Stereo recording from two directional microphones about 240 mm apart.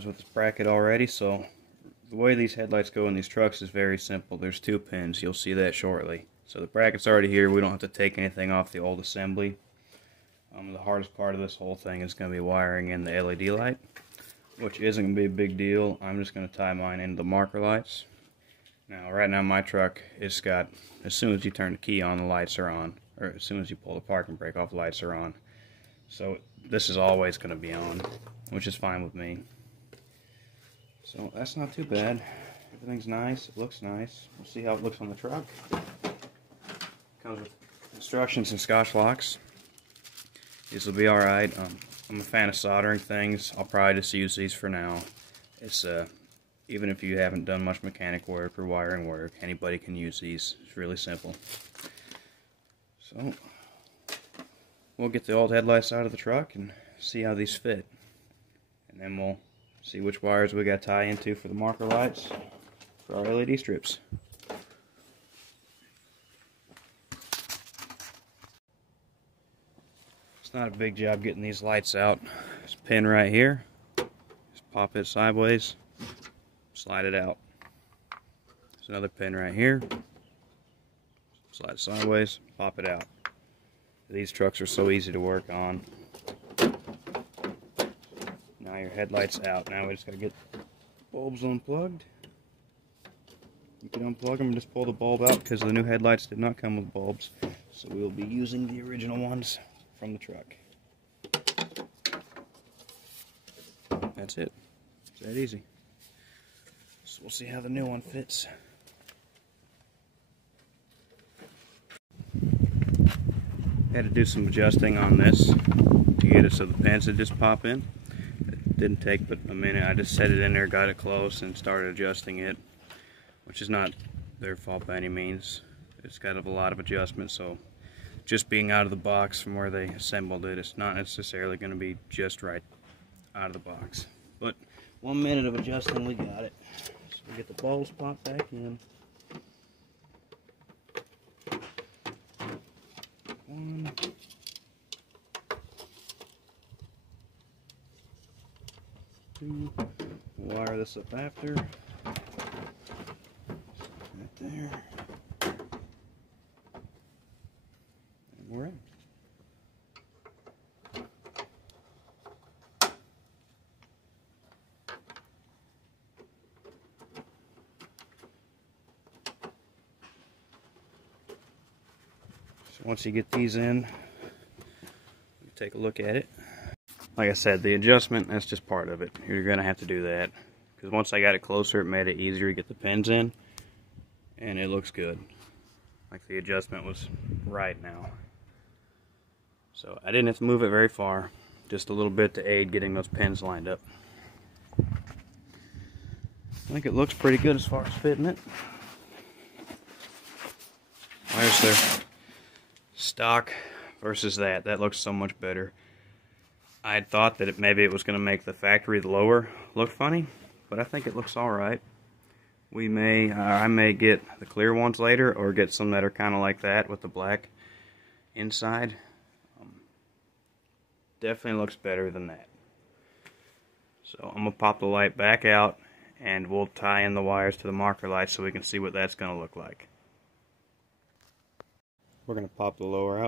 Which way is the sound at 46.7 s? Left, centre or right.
Right.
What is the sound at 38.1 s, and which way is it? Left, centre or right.
Speech, right.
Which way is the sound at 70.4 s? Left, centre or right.
Right.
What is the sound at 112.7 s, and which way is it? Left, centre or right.
Walk, centre.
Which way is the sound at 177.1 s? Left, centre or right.
Centre.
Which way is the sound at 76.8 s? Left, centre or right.
Right.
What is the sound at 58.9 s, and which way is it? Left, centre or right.
Speech, right.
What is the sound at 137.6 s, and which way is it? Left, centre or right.
Speech, right.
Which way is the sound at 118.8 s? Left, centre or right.
Right.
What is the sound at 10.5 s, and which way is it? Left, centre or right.
Speech, right.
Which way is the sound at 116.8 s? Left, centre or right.
Right.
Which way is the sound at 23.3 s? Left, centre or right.
Right.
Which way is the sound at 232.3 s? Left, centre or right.
Right.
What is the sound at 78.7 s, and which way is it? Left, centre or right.
Speech, right.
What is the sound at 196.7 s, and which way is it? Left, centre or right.
Speech, centre.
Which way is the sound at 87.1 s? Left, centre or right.
Centre.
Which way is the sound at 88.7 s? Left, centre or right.
Right.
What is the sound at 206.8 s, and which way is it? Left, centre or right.
Speech, centre.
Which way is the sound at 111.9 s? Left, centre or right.
Right.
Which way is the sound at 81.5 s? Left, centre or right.
Right.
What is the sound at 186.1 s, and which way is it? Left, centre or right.
Speech, centre.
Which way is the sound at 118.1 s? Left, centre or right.
Right.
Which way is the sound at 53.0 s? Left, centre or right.
Right.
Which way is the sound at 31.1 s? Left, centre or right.
Right.